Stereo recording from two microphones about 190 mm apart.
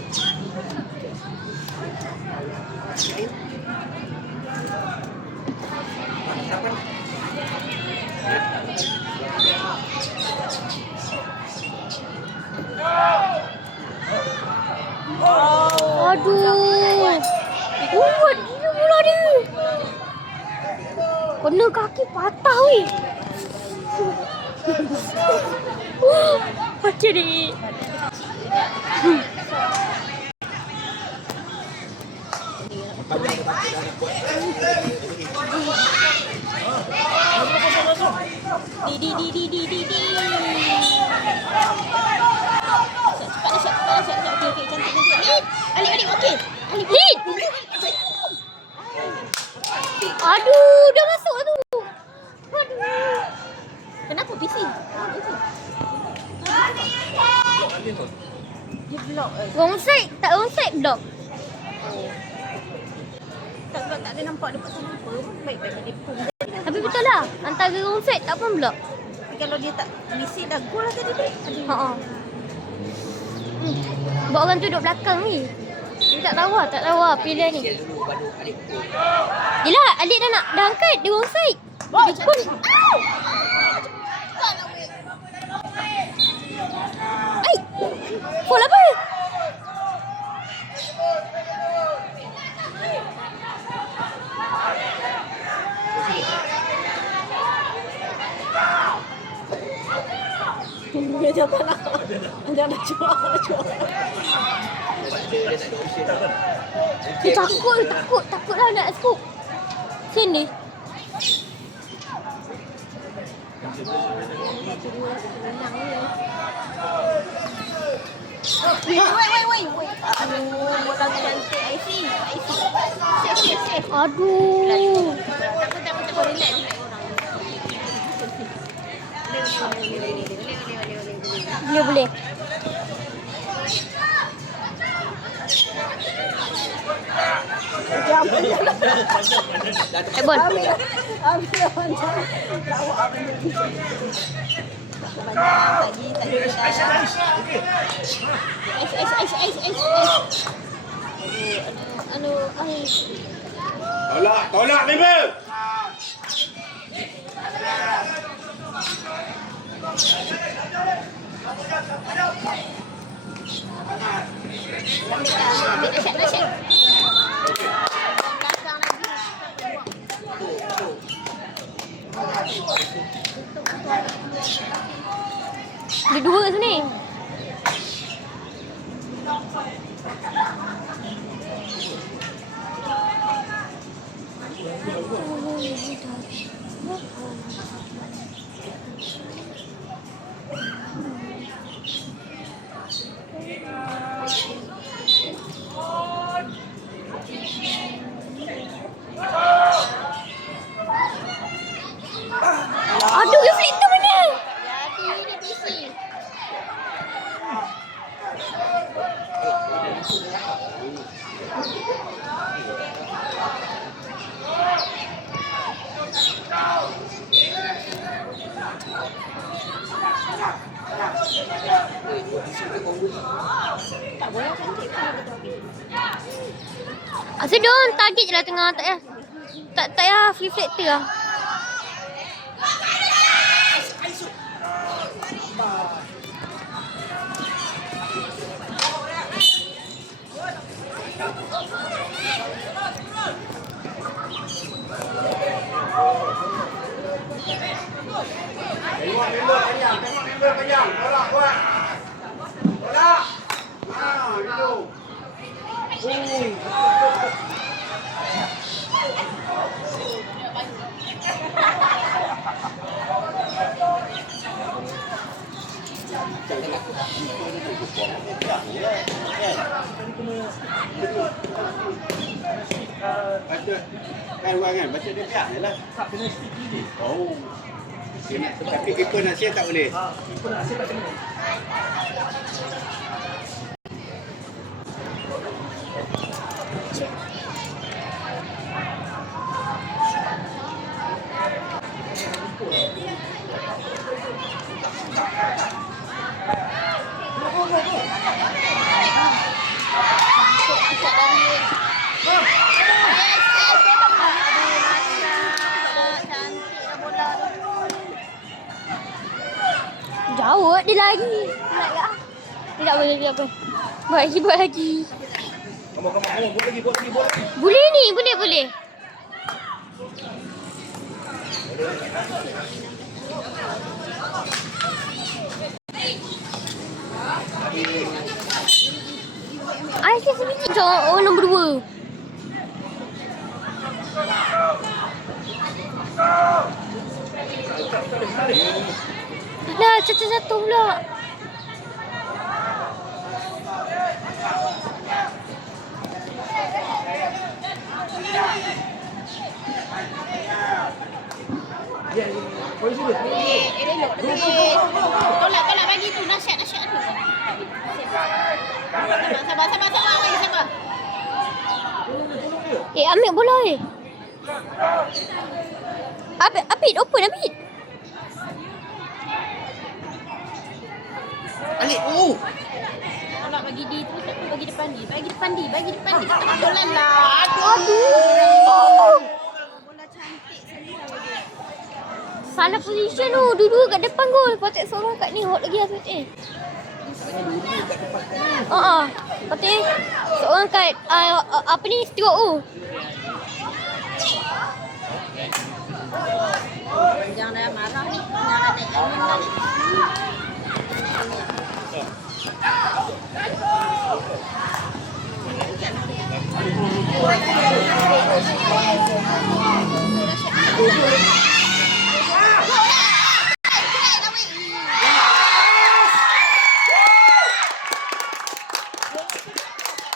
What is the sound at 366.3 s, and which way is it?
A woman's voice, 5° right (ahead or behind).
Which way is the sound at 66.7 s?
Centre (ahead or behind).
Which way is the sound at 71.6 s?
5° right (ahead or behind).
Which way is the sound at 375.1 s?
20° left (ahead or behind).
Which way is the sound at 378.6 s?
25° right (ahead or behind).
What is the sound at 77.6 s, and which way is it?
Speech, 45° left (ahead or behind).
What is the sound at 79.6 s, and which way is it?
Speech, centre (ahead or behind).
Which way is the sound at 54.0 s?
20° left (ahead or behind).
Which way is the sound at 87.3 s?
20° right (ahead or behind).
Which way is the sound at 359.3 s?
35° left (ahead or behind).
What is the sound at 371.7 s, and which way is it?
Speech, 50° left (ahead or behind).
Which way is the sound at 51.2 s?
5° right (ahead or behind).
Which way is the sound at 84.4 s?
25° left (ahead or behind).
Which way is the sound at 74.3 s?
5° right (ahead or behind).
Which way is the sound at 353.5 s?
50° left (ahead or behind).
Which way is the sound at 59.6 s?
Centre (ahead or behind).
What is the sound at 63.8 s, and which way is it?
Chatter, 10° left (ahead or behind).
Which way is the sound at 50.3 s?
10° right (ahead or behind).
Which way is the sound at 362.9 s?
10° right (ahead or behind).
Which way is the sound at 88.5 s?
10° right (ahead or behind).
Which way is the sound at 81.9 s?
20° left (ahead or behind).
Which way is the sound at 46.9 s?
5° right (ahead or behind).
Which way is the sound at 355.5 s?
35° left (ahead or behind).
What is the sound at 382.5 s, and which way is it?
A woman's voice, 5° right (ahead or behind).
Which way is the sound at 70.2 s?
15° left (ahead or behind).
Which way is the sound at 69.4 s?
15° left (ahead or behind).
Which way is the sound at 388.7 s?
5° right (ahead or behind).